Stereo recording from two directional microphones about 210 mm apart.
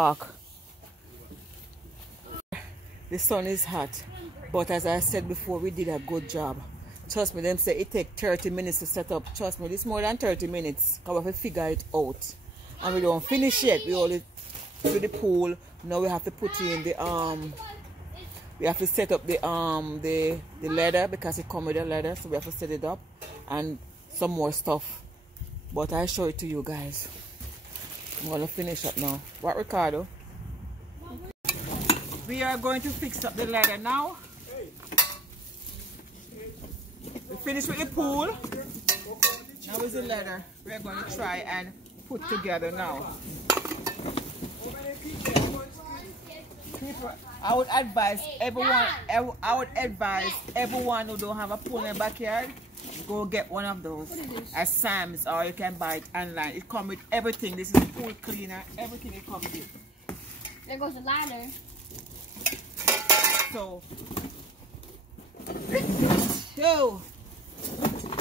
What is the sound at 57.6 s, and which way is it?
Speech, 5° left (ahead or behind).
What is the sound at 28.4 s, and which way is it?
Speech, 10° right (ahead or behind).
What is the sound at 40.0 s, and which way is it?
Speech, 25° right (ahead or behind).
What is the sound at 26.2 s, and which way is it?
Speech, 15° right (ahead or behind).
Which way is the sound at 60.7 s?
30° left (ahead or behind).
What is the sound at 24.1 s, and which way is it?
A woman's voice, 5° right (ahead or behind).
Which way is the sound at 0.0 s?
5° right (ahead or behind).